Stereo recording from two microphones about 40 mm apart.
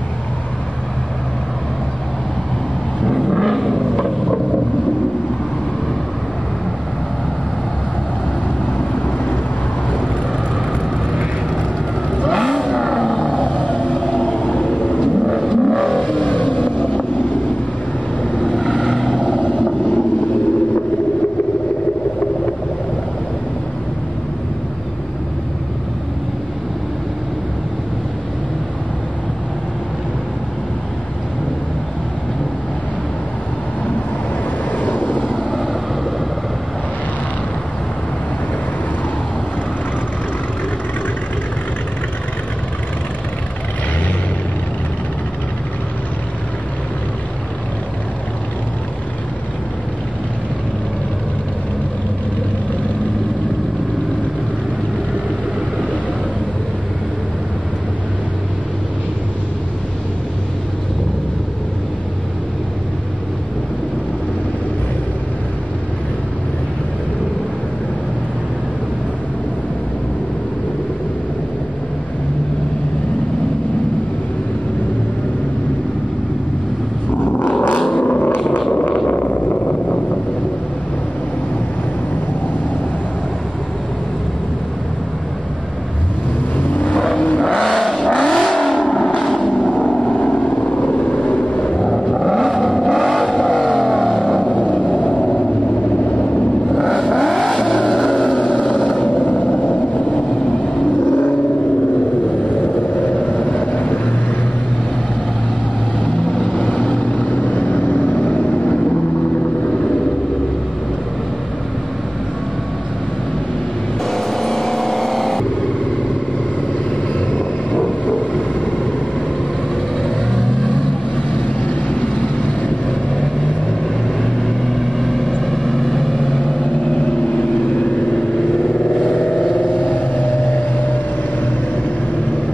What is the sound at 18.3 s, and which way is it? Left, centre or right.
Vehicle, left.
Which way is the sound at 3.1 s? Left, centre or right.
Centre.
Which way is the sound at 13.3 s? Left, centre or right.
Left.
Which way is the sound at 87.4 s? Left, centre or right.
Centre.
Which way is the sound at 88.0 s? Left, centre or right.
Left.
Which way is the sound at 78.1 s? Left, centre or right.
Left.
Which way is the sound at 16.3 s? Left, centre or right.
Left.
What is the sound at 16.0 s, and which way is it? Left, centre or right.
Vehicle, centre.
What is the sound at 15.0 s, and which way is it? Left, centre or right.
Vehicle, centre.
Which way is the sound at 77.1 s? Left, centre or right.
Left.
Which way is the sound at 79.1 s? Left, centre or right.
Left.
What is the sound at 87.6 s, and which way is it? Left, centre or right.
Vehicle, centre.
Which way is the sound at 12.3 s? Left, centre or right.
Centre.